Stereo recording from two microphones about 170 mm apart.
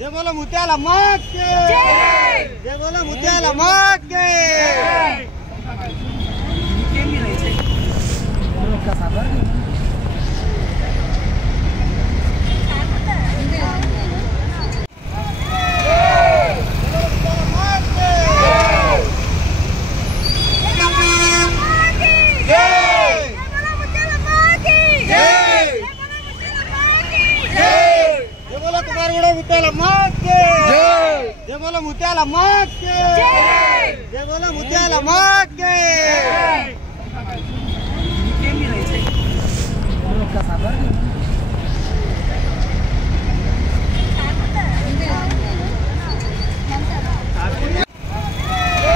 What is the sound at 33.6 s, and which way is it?
Crowd, 60° right (ahead or behind).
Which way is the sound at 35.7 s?
55° right (ahead or behind).